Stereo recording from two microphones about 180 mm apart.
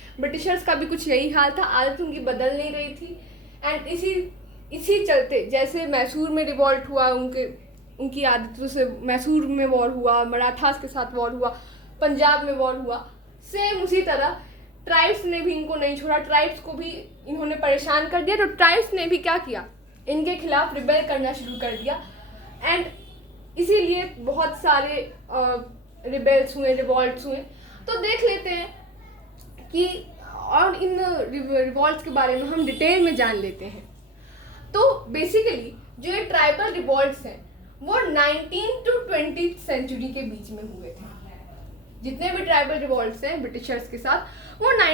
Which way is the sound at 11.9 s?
30° right (ahead or behind).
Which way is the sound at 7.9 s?
35° right (ahead or behind).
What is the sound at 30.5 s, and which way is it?
A woman's voice, 60° right (ahead or behind).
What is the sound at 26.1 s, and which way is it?
Speech, 40° right (ahead or behind).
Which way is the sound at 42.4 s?
50° right (ahead or behind).